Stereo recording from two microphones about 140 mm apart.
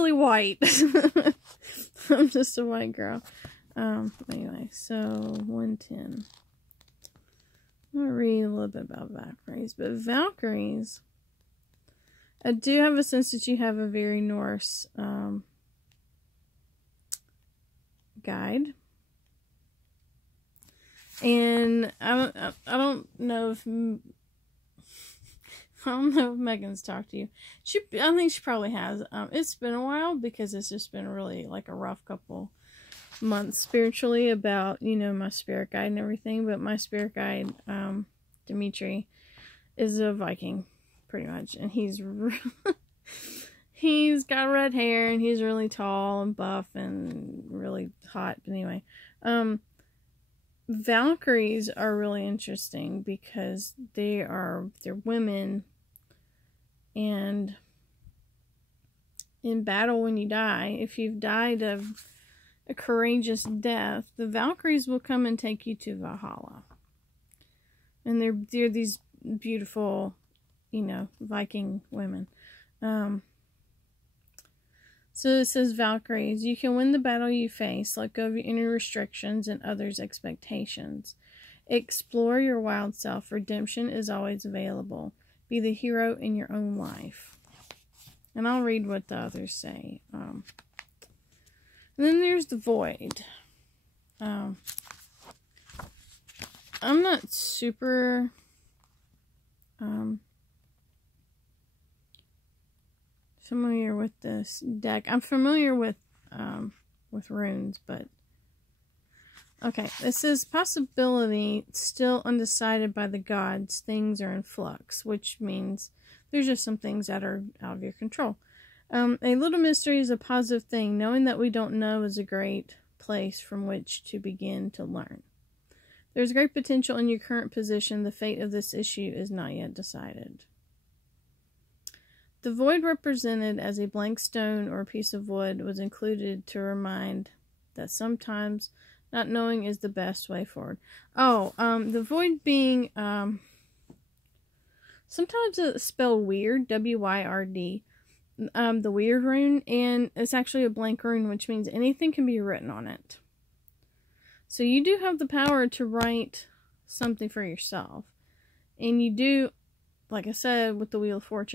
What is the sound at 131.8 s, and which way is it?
Speech, 15° left (ahead or behind).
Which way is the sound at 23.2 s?
20° left (ahead or behind).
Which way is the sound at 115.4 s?
15° left (ahead or behind).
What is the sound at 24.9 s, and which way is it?
Speech, 20° left (ahead or behind).